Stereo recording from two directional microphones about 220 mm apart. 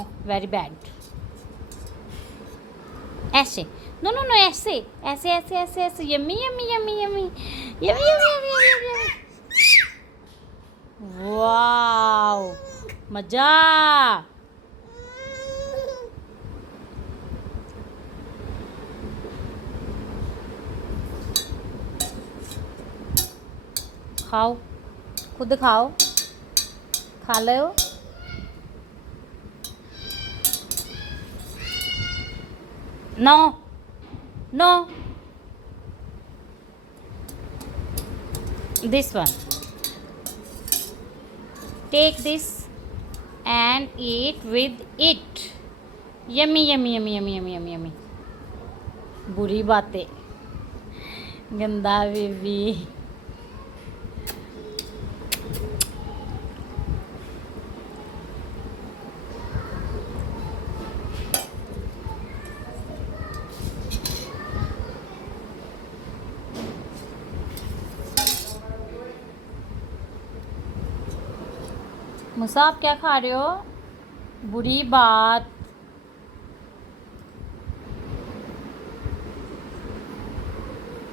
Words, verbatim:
Very bad. ऐसे, no no no ऐसे ऐसे ऐसे ऐसे ऐसे yummy yummy yummy yummy yummy yummy yummy. Wow मजा। खाओ, खुद खाओ, खा लो। No no this one, take this and eat with it. yummy yummy yummy yummy yummy yummy yummy। बुरी बातें, गंदा बेबी। मुसा आप क्या खा रहे हो? बुरी बात।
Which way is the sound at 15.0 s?
15° left (ahead or behind).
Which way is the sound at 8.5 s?
15° left (ahead or behind).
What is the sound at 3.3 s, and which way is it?
A woman's voice, centre (ahead or behind).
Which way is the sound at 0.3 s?
5° left (ahead or behind).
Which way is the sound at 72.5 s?
15° left (ahead or behind).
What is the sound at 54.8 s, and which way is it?
Tick-tock, 10° left (ahead or behind).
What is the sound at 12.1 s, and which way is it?
Cat, 5° left (ahead or behind).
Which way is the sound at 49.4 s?
5° right (ahead or behind).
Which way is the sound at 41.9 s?
10° right (ahead or behind).